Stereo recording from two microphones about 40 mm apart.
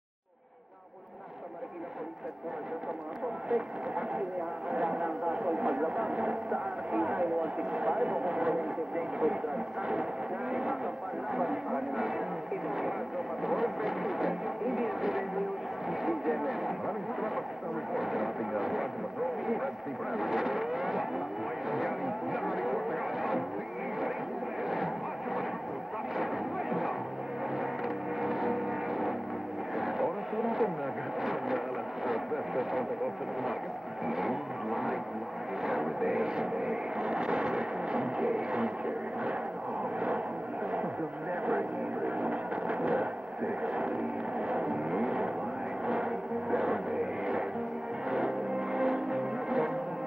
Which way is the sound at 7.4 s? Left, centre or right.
Right.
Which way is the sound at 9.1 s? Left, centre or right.
Right.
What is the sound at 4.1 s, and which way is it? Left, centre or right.
Speech, centre.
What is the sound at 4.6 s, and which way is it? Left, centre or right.
Speech, right.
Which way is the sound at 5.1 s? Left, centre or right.
Centre.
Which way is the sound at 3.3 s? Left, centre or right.
Right.